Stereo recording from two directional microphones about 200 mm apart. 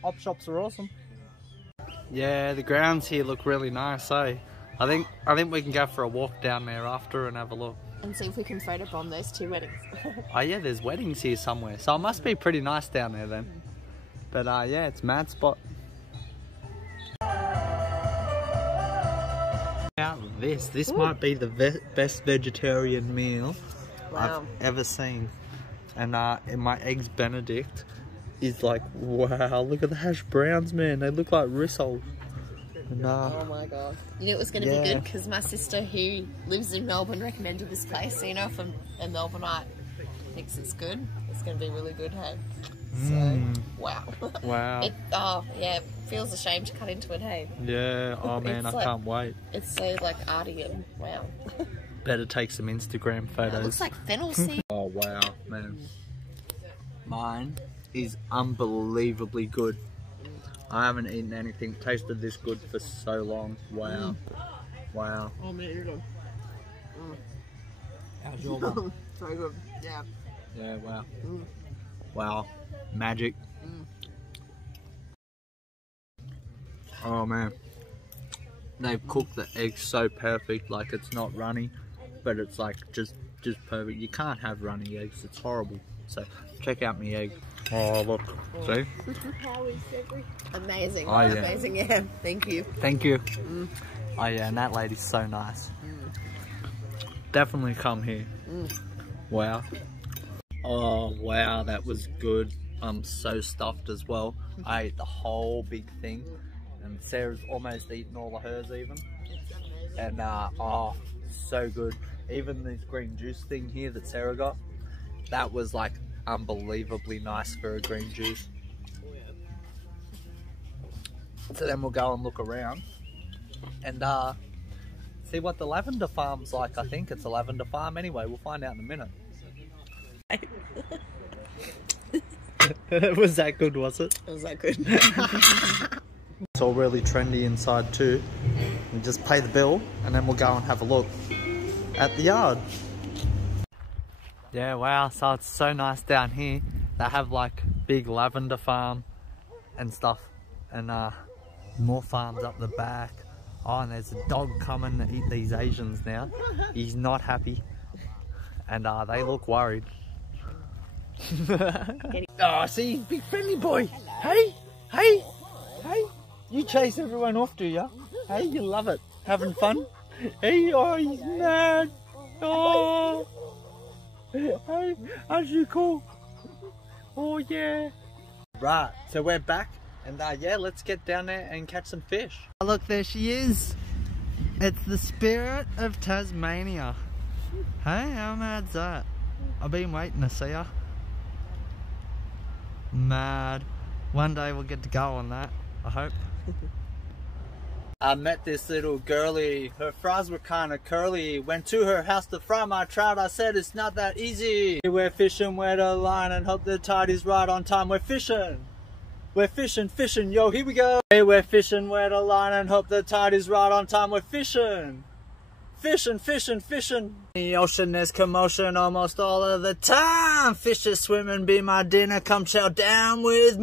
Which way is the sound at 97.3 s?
5° left (ahead or behind).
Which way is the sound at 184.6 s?
5° left (ahead or behind).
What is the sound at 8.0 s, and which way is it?
Speech, 25° right (ahead or behind).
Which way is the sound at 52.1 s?
5° left (ahead or behind).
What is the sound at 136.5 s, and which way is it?
Speech, 10° left (ahead or behind).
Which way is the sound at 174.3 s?
Centre (ahead or behind).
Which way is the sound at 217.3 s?
15° left (ahead or behind).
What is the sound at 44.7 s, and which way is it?
Speech, 5° right (ahead or behind).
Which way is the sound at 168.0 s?
25° left (ahead or behind).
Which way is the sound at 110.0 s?
5° right (ahead or behind).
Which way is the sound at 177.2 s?
5° right (ahead or behind).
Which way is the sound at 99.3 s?
Centre (ahead or behind).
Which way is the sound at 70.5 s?
20° right (ahead or behind).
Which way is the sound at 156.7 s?
10° left (ahead or behind).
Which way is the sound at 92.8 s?
10° left (ahead or behind).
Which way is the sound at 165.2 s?
30° left (ahead or behind).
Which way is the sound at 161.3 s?
5° left (ahead or behind).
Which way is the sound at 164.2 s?
5° right (ahead or behind).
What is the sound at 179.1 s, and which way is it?
Speech, 10° left (ahead or behind).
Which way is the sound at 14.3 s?
20° left (ahead or behind).